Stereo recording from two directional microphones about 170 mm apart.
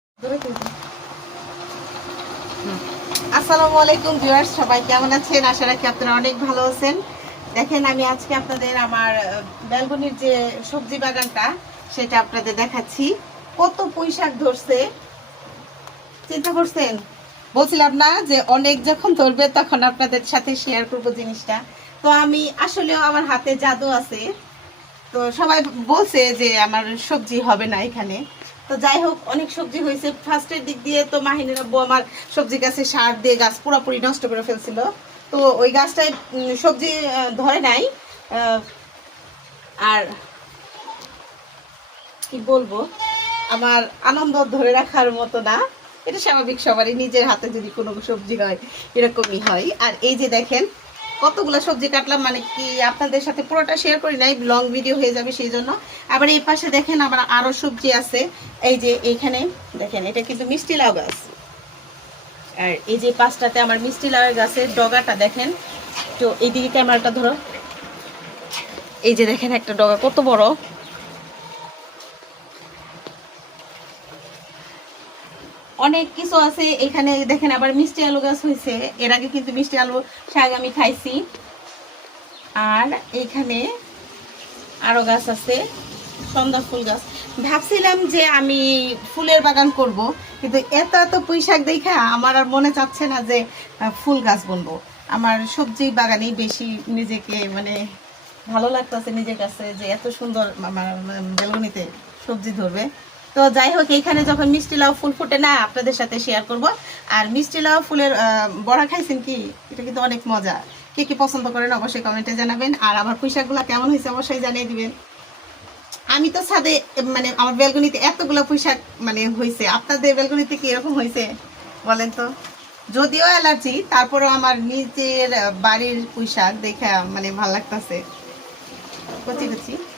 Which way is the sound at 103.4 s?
15° right (ahead or behind).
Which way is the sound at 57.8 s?
30° right (ahead or behind).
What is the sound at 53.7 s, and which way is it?
A woman's voice, 15° right (ahead or behind).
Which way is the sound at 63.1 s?
30° right (ahead or behind).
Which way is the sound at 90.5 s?
15° right (ahead or behind).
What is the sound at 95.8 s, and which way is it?
A woman's voice, 15° right (ahead or behind).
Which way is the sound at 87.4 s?
50° right (ahead or behind).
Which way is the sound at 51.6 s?
10° right (ahead or behind).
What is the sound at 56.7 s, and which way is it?
Speech, 15° right (ahead or behind).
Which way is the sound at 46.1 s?
30° right (ahead or behind).